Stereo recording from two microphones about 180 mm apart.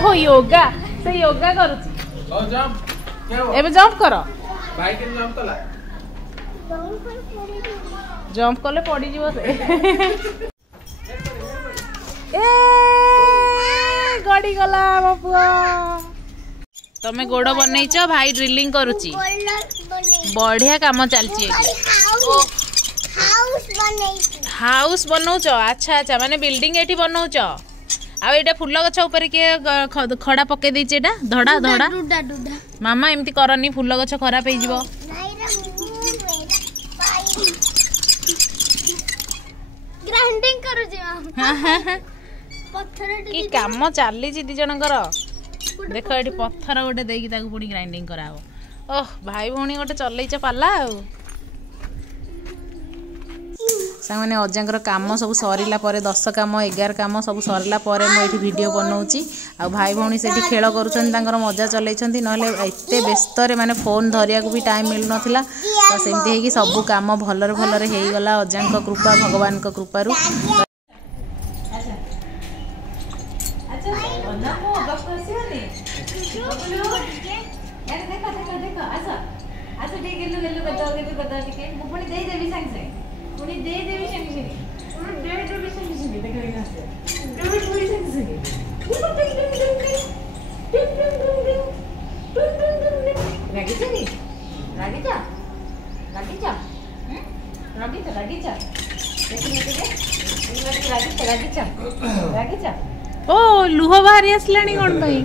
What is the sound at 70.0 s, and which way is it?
A child's voice, 35° right (ahead or behind).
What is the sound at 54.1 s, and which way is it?
A woman's voice, 15° right (ahead or behind).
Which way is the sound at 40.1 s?
20° left (ahead or behind).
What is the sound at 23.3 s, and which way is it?
A child's voice, 25° left (ahead or behind).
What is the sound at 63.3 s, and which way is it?
Speech, 10° right (ahead or behind).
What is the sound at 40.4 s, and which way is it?
Speech, centre (ahead or behind).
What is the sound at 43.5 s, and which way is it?
A woman's voice, centre (ahead or behind).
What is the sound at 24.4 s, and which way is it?
Speech, 5° left (ahead or behind).